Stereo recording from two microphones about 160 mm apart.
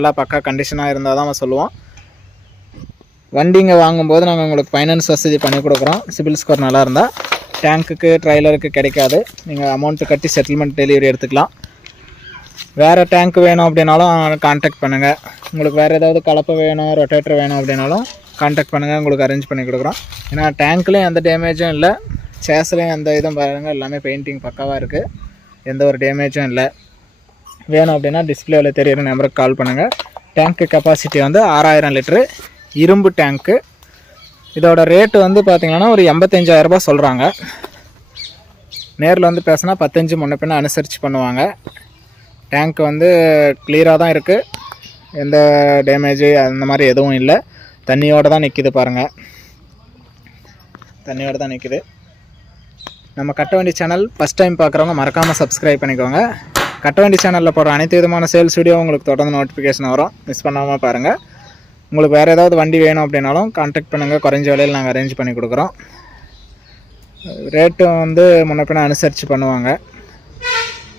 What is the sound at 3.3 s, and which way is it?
Speech, 5° left (ahead or behind).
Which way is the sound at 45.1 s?
15° left (ahead or behind).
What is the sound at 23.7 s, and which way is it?
Speech, 10° right (ahead or behind).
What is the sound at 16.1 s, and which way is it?
Speech, 15° left (ahead or behind).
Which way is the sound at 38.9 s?
5° left (ahead or behind).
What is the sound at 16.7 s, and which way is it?
Speech, 25° left (ahead or behind).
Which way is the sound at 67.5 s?
15° left (ahead or behind).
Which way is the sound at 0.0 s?
Centre (ahead or behind).